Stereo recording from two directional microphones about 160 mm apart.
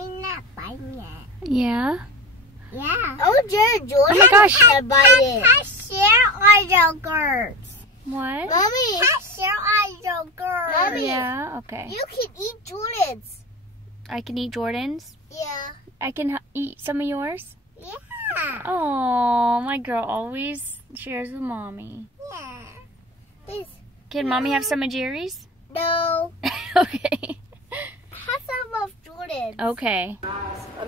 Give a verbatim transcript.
Not biting it. Yeah? Yeah. Oh, Jared, George. Oh my gosh. Can I share our yogurts? What? Mommy. Can I share our yogurts? Mommy. Yeah, okay. You can eat Jordan's. I can eat Jordan's? Yeah. I can eat some of yours? Yeah. Oh, my girl always shares with Mommy. Yeah. Please. Can no. Mommy have some of Jerry's? No. Okay. Have some of Jordan's. Okay.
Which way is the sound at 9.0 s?
15° right (ahead or behind).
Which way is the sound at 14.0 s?
Centre (ahead or behind).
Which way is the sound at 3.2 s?
25° left (ahead or behind).